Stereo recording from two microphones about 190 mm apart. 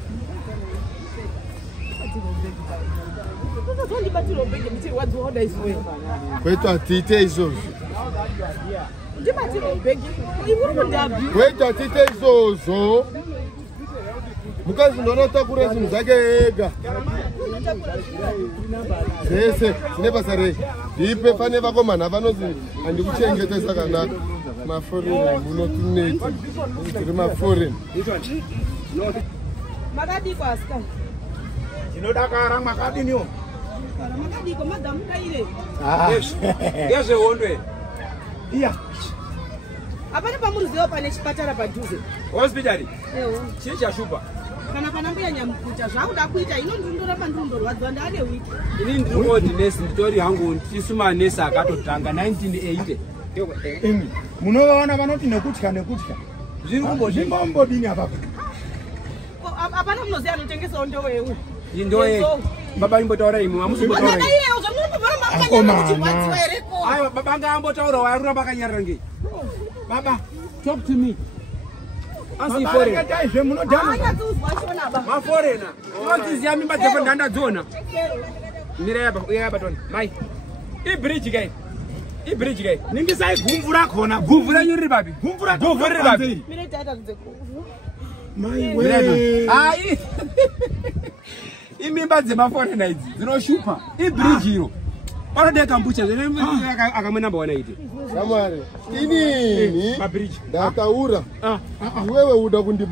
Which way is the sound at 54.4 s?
55° left (ahead or behind).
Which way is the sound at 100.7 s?
15° left (ahead or behind).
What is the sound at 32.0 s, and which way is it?
Speech, 50° left (ahead or behind).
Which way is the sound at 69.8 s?
50° left (ahead or behind).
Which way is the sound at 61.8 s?
Centre (ahead or behind).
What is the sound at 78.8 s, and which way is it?
A man's voice, centre (ahead or behind).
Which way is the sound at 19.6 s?
Centre (ahead or behind).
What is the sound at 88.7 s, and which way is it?
A man's voice, 20° right (ahead or behind).